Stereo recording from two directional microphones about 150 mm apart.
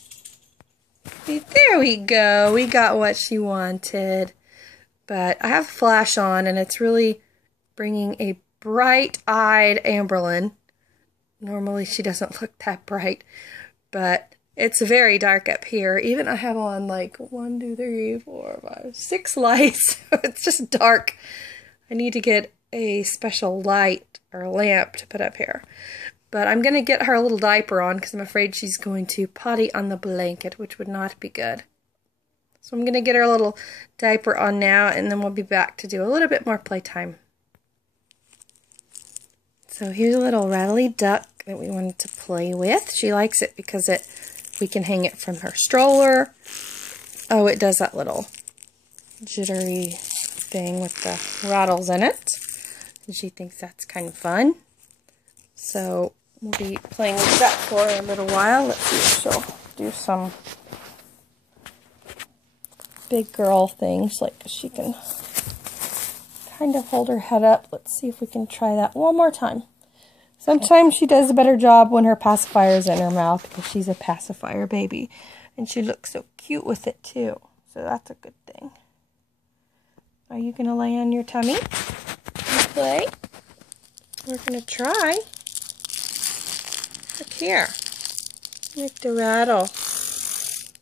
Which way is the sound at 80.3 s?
10° right (ahead or behind).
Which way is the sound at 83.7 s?
25° right (ahead or behind).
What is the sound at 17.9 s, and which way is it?
Speech, 35° right (ahead or behind).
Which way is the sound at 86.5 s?
10° right (ahead or behind).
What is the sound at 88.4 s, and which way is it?
Crumpling, 30° right (ahead or behind).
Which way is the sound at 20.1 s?
25° right (ahead or behind).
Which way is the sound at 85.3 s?
25° right (ahead or behind).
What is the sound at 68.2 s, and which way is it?
Speech, 10° left (ahead or behind).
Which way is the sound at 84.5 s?
10° right (ahead or behind).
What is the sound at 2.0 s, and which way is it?
Speech, 10° right (ahead or behind).